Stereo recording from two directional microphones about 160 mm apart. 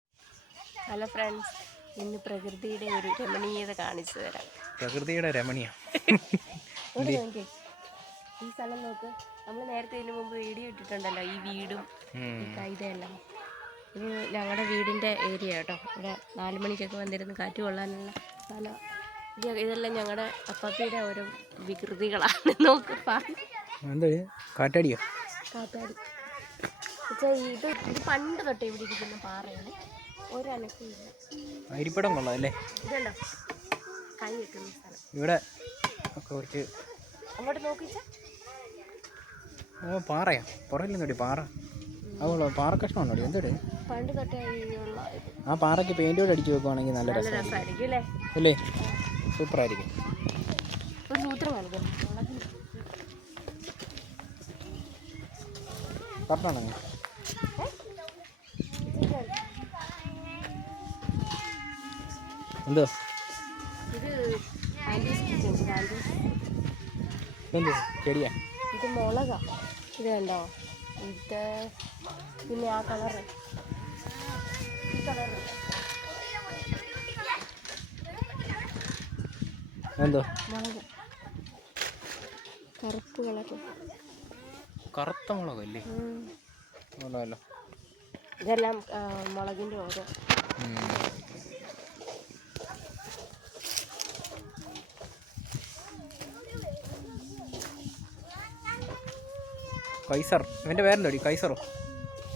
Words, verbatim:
Hello friends, ഇന്ന് പ്രകൃതിയുടെ ഒരു രമണീയത കാണിച്ചു തരാം. പ്രകൃതിയുടെ രമണീയ ഈ സ്ഥലം നോക്ക്. നമ്മൾ നേരത്തെ ഇതിനു മുമ്പ് വീഡിയോ ഇട്ടിട്ടുണ്ടല്ലോ, ഈ വീടും ഈ കൈതയെല്ലാം. ഇത് ഞങ്ങളുടെ വീടിൻ്റെ ഏരിയ കേട്ടോ. ഇവിടെ നാല് മണിക്കൊക്കെ വന്നിരുന്ന് കാറ്റ് കൊള്ളാനുള്ള സ്ഥലം. ഇതെല്ലാം ഞങ്ങളുടെ അപ്പാപ്പിയുടെ ഓരോ വികൃതികളാണ്. നോക്ക്, കാറ്റാടിയോ കാറ്റാടി ഇത് ഇത് പണ്ട് തൊട്ട് ഇവിടെ ഇരിക്കുന്ന പാറയാണ്. ഒരനക്കില്ല. അരിപ്പടം കൊള്ളാം അല്ലേ? ഇതുണ്ടോ കൈ വെക്കുന്ന സ്ഥലം. ഇവിടെ കുറച്ച് അങ്ങോട്ട് നോക്കിച്ച പാറയാ, പുറകിൽ പാറ. അതുകൊള്ളു, പാറ കഷ്ണമാണോ? എന്തൊരു പണ്ട് തൊട്ടേ ആ പാറയ്ക്ക് പെയിന്റ് കൂടെ അടിച്ചു വെക്കുവാണെങ്കിൽ നല്ല രസമായിരിക്കും അല്ലേ? അല്ലേ, സൂപ്പറായിരിക്കും. ഒരു സൂത്രം കാണിക്കാം. കറക്റ്റാണോ? എന്തോ എന്തോ ചെടിയാ? ഇത് മുളകാ. ഇത് കണ്ടോ? ഇത് പിന്നെ ആ കളറ് ഈ കളറ് എന്തോ മുളക്, കറുപ്പ് കളറ്, കറുത്ത മുളകല്ലേ? ഇതെല്ലാം മുളകിൻ്റെ ഓരോ. കൈസർ, ഇവൻ്റെ പേരെന്തോടി? കൈസറോ?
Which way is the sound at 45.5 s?
30° left (ahead or behind).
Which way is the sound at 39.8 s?
10° left (ahead or behind).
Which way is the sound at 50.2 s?
50° right (ahead or behind).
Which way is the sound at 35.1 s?
10° left (ahead or behind).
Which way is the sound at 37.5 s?
5° right (ahead or behind).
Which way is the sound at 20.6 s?
5° right (ahead or behind).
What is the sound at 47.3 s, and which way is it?
Speech, 5° left (ahead or behind).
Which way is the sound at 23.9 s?
20° left (ahead or behind).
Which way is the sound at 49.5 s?
45° left (ahead or behind).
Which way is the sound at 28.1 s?
5° left (ahead or behind).